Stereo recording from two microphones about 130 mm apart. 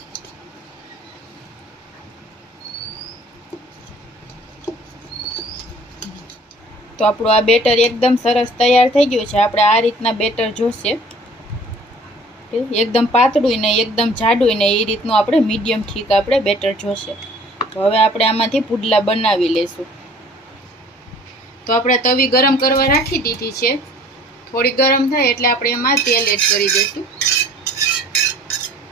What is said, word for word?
તો આપણું આ બેટર એકદમ સરસ તૈયાર થઈ ગયું છે. આપણે આ રીતના બેટર જોશે, એકદમ પાતળું નહીં એકદમ જાડું નહીં, એ રીતનું આપણે મીડિયમ ઠીક આપણે બેટર જોશે. તો હવે આપણે આમાંથી પુડલા બનાવી લેશું. તો આપણે તવી ગરમ કરવા રાખી દીધી છે. થોડી ગરમ થાય એટલે આપણે એમાં તેલ એડ કરી દઈશું.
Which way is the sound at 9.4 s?
60° left (ahead or behind).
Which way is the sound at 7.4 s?
5° left (ahead or behind).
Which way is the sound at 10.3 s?
5° left (ahead or behind).